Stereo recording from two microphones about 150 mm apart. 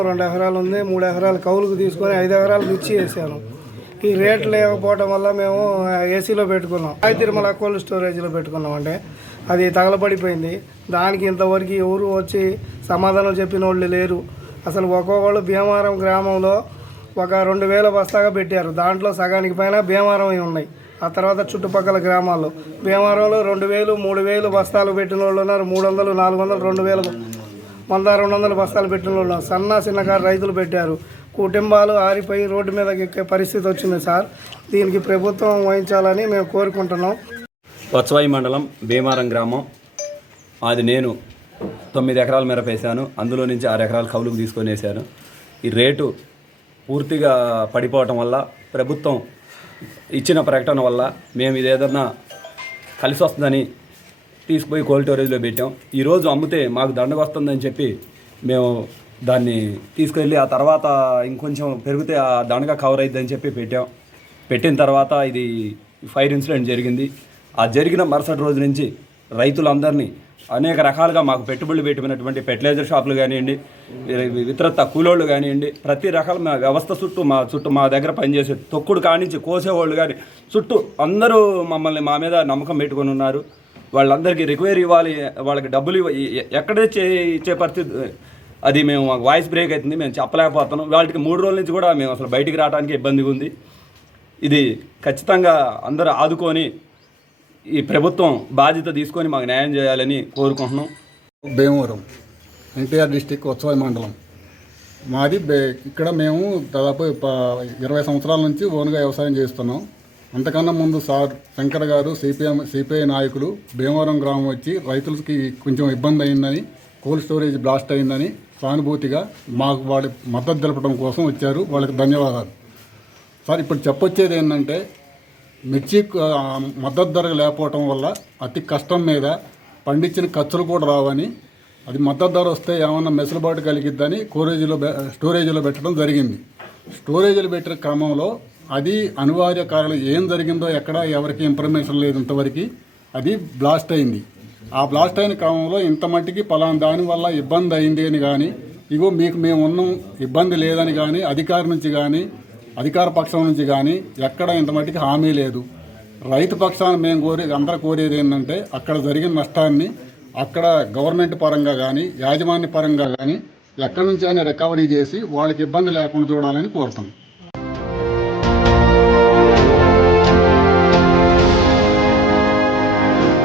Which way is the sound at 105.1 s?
10° right (ahead or behind).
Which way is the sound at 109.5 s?
10° right (ahead or behind).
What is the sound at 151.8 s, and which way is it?
A man's voice, 10° right (ahead or behind).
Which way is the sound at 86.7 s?
10° right (ahead or behind).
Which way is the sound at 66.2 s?
5° right (ahead or behind).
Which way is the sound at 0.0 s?
10° right (ahead or behind).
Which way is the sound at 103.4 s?
10° right (ahead or behind).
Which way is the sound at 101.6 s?
15° right (ahead or behind).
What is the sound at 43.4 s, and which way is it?
Speech, 15° right (ahead or behind).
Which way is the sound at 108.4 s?
5° right (ahead or behind).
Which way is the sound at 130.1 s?
10° right (ahead or behind).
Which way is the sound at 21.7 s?
15° right (ahead or behind).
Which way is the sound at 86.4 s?
5° right (ahead or behind).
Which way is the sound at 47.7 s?
5° right (ahead or behind).